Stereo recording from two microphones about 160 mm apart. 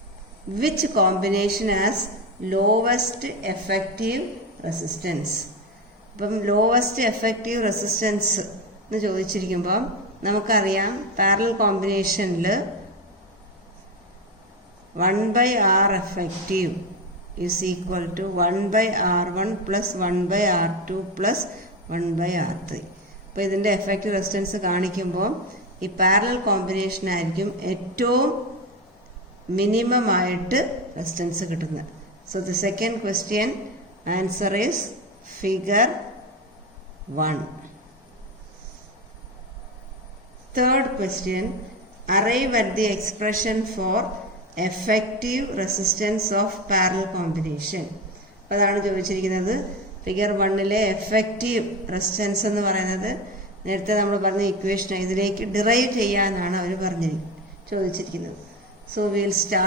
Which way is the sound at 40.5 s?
65° right (ahead or behind).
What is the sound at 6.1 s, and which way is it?
A woman's voice, 65° right (ahead or behind).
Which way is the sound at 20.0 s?
55° right (ahead or behind).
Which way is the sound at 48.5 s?
80° right.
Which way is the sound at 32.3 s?
70° right (ahead or behind).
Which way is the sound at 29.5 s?
70° right (ahead or behind).